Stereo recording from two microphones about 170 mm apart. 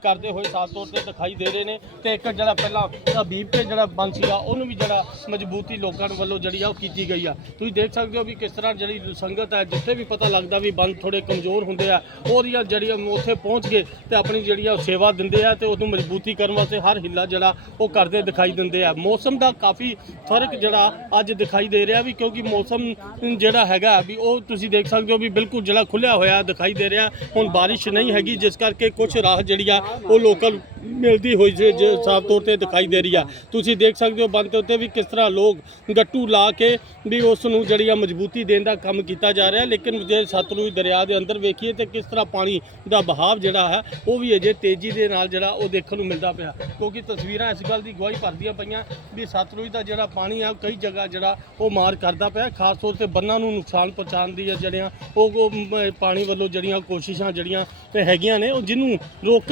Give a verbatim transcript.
ਕਰਦੇ ਹੋਏ ਸਾਫ਼ ਤੌਰ ਤੇ ਦਿਖਾਈ ਦੇ ਰਹੇ ਨੇ ਤੇ ਇੱਕ ਜਿਹੜਾ ਪਹਿਲਾਂ ਬੀਪ ਤੇ ਜਿਹੜਾ ਬੰਦ ਸੀਗਾ ਉਹਨੂੰ ਵੀ ਜਿਹੜਾ ਮਜ਼ਬੂਤੀ ਲੋਕਾਂ ਵੱਲੋਂ ਜਿਹੜੀ ਆ ਉਹ ਕੀਤੀ ਗਈ ਆ। ਤੁਸੀਂ ਦੇਖ ਸਕਦੇ ਹੋ ਵੀ ਕਿਸ ਤਰ੍ਹਾਂ ਜਿਹੜੀ ਸੰਗਤ ਹੈ ਜਿੱਥੇ ਵੀ ਪਤਾ ਲੱਗਦਾ ਵੀ ਬੰਦ ਥੋੜੇ ਕਮਜ਼ੋਰ ਹੁੰਦੇ ਆ ਉਹਦੀਆਂ ਜਿਹੜੀਆਂ ਉੱਥੇ ਪਹੁੰਚ ਕੇ ਤੇ ਆਪਣੀ ਜਿਹੜੀ ਆ ਸੇਵਾ ਦਿੰਦੇ ਆ ਤੇ ਉਹਨੂੰ ਮਜ਼ਬੂਤੀ ਕਰਨ ਵਾਸਤੇ ਹਰ ਹਿੱਲਾ ਜਿਹੜਾ ਉਹ ਕਰਦੇ ਦਿਖਾਈ ਦਿੰਦੇ ਆ। ਮੌਸਮ ਦਾ ਕਾਫੀ ਫਰਕ ਜਿਹੜਾ ਅੱਜ ਦਿਖਾਈ ਦੇ ਰਿਹਾ ਵੀ ਕਿਉਂਕਿ ਮੌਸਮ ਜਿਹੜਾ ਹੈਗਾ ਵੀ ਉਹ ਤੁਸੀਂ ਦੇਖ ਸਕਦੇ ਹੋ ਵੀ ਬਿਲਕੁਲ ਜਿਹੜਾ ਖੁੱਲਿਆ ਹੋਇਆ ਦਿਖਾਈ ਦੇ ਰਿਹਾ। ਹੁਣ ਬਾਰਿਸ਼ ਨਹੀਂ ਹੈਗੀ ਜਿਸ ਕਰਕੇ ਕੁਝ ਰਾਹਤ ਜਿਹੜੀ ਆ ਉਹ ਲੋਕਲ ਮਿਲਦੀ ਹੋਈ ਸਾਫ਼ ਤੌਰ ਤੇ ਦਿਖਾਈ ਦੇ ਰਹੀ ਆ। ਤੁਸੀਂ ਦੇਖ ਸਕਦੇ ਹੋ ਬੰਦ ਦੇ ਉੱਤੇ ਵੀ ਕਿਸ ਤਰ੍ਹਾਂ ਲੋਕ ਗੱਟੂ ਲਾ ਕੇ ਵੀ ਉਸ ਨੂੰ ਜਿਹੜੀ ਆ ਮਜ਼ਬੂਤੀ ਦੇਣ ਦਾ ਕੰਮ ਕੀਤਾ ਜਾ ਰਿਹਾ। ਲੇਕਿਨ ਜੇ ਸਤਲੁਜ ਦਰਿਆ ਦੇ ਅੰਦਰ ਵੇਖੀਏ ਤੇ ਕਿਸ ਤਰ੍ਹਾਂ ਪਾਣੀ ਦਾ ਬਹਾਵ ਜਿਹੜਾ ਹੈ ਉਹ ਵੀ ਅਜੇ ਤੇਜ਼ੀ ਦੇ ਨਾਲ ਜਿਹੜਾ ਉਹ ਦੇਖਣ ਨੂੰ ਮਿਲਦਾ ਪਿਆ ਕਿਉਂਕਿ ਤਸਵੀਰਾਂ ਇਸ ਗੱਲ ਦੀ ਗਵਾਹੀ ਭਰਦੀਆਂ ਪਈਆਂ ਵੀ ਸਤਲੁਜ ਦਾ ਜਿਹੜਾ ਪਾਣੀ ਆ ਕਈ ਜਗ੍ਹਾ ਜਿਹੜਾ ਉਹ ਮਾਰ ਕਰਦਾ ਪਿਆ। ਖਾਸ ਤੌਰ ਤੇ ਬੰਨਾਂ ਨੂੰ ਨੁਕਸਾਨ ਪਹੁੰਚਾਉਣ ਦੀ ਜਿਹੜੀਆਂ ਉਹ ਪਾਣੀ ਵੱਲੋਂ ਜਿਹੜੀਆਂ ਕੋਸ਼ਿਸ਼ਾਂ ਜਿਹੜੀਆਂ ਹੈਗੀਆਂ ਨੇ ਉਹ ਜਿਹਨੂੰ ਰੋਕ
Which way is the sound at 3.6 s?
15° right (ahead or behind).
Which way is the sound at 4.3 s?
45° right (ahead or behind).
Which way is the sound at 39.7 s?
45° right (ahead or behind).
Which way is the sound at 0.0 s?
50° right (ahead or behind).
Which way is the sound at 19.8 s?
65° right (ahead or behind).